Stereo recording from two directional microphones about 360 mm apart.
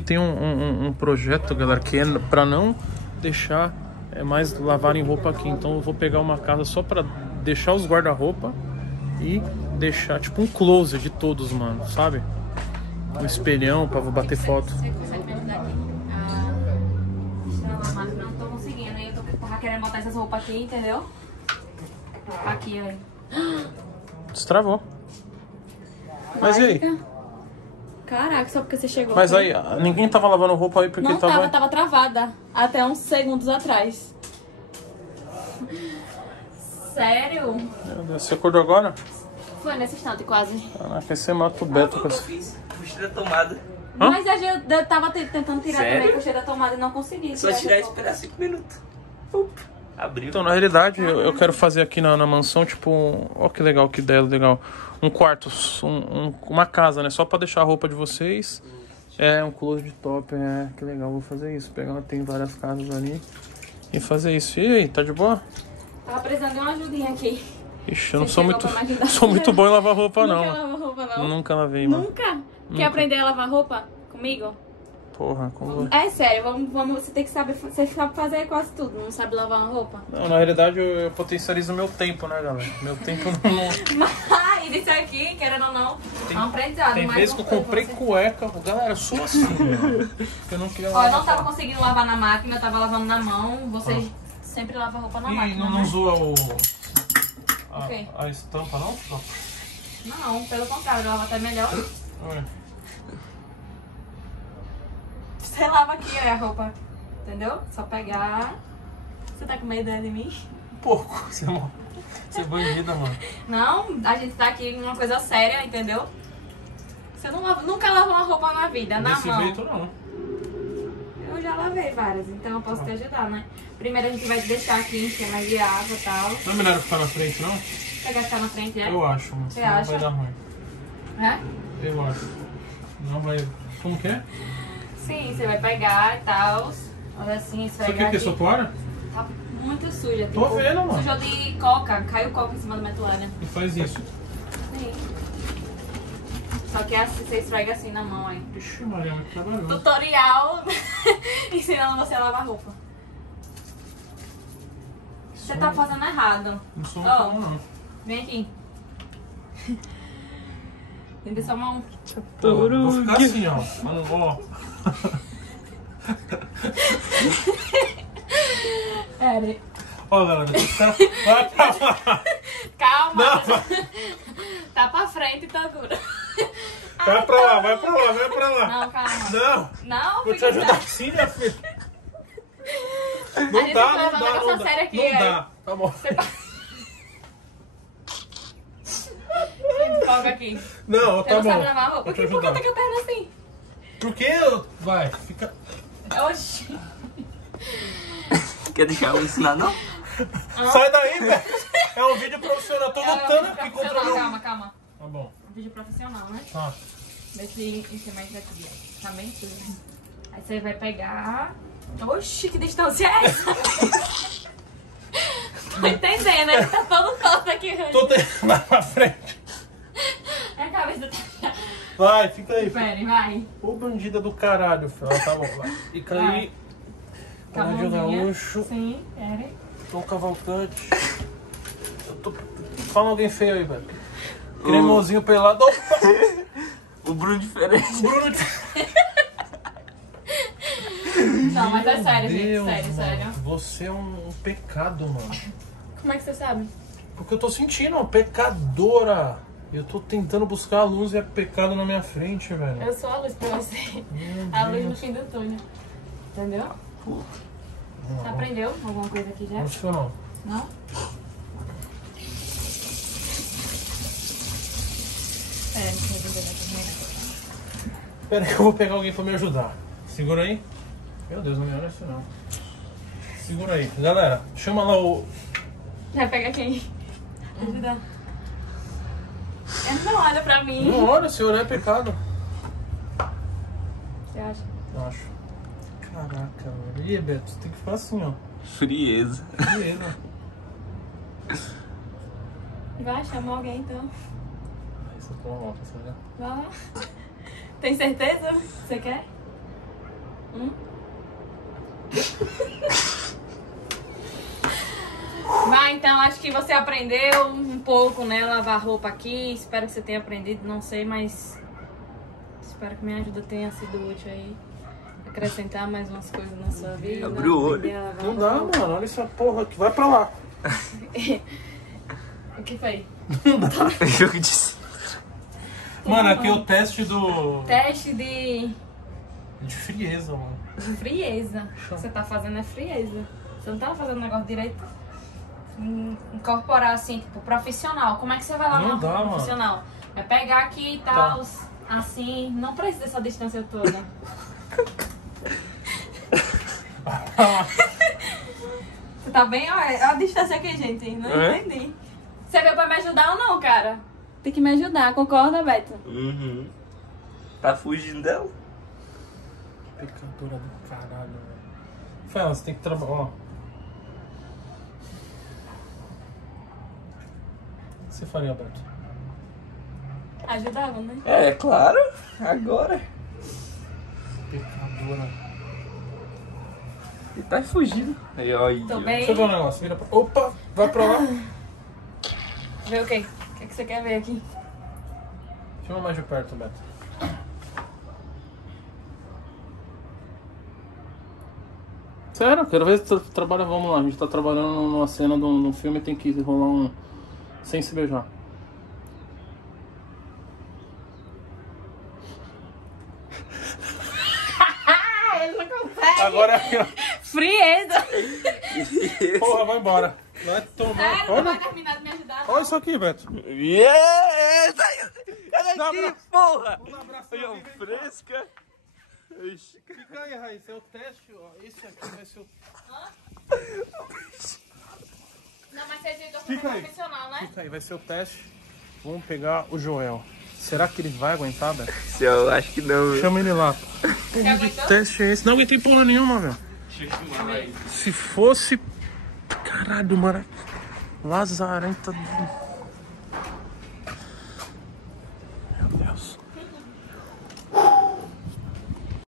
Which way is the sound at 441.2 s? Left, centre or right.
Centre.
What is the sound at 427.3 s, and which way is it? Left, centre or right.
Speech, centre.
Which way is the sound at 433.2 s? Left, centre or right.
Centre.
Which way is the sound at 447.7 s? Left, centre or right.
Centre.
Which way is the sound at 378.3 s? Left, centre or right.
Centre.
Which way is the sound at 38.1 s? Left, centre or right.
Centre.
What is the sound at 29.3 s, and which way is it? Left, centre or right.
A man's voice, centre.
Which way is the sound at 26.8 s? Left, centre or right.
Left.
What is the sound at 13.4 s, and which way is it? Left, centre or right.
Speech, centre.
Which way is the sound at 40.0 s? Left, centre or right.
Centre.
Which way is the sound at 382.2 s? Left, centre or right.
Centre.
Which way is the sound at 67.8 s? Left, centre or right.
Centre.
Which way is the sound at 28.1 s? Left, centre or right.
Left.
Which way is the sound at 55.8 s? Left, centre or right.
Centre.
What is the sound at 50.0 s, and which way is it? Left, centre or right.
A man's voice, centre.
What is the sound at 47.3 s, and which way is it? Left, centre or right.
Speech, right.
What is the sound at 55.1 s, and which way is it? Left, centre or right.
Speech, left.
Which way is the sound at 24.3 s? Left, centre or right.
Centre.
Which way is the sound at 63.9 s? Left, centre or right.
Centre.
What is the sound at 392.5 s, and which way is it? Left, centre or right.
Speech, centre.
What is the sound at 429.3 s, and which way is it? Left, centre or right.
Speech, centre.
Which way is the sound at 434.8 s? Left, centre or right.
Centre.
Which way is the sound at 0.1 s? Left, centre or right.
Centre.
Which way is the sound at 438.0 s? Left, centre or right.
Centre.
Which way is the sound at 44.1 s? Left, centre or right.
Centre.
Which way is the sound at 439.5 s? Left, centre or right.
Centre.